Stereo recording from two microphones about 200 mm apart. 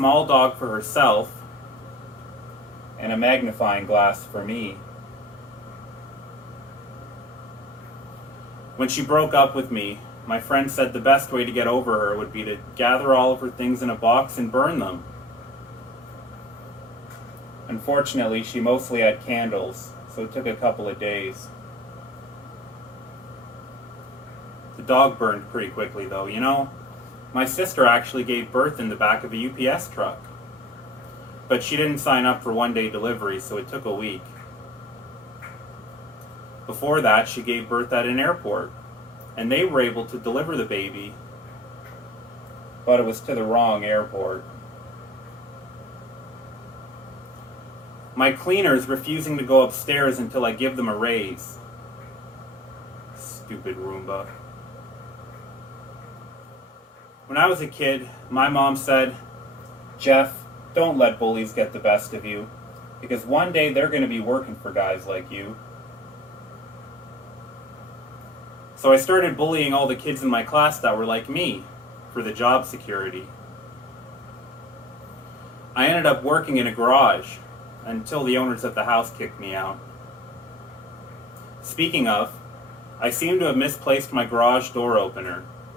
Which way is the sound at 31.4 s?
15° left (ahead or behind).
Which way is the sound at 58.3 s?
15° left (ahead or behind).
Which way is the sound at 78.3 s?
15° left (ahead or behind).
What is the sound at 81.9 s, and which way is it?
Speech, 15° left (ahead or behind).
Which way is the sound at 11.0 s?
15° left (ahead or behind).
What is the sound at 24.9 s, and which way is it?
Speech, 15° left (ahead or behind).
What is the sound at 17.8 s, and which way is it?
Speech, 30° left (ahead or behind).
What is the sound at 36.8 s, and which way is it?
Speech, 15° left (ahead or behind).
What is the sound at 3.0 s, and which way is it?
Speech, 30° left (ahead or behind).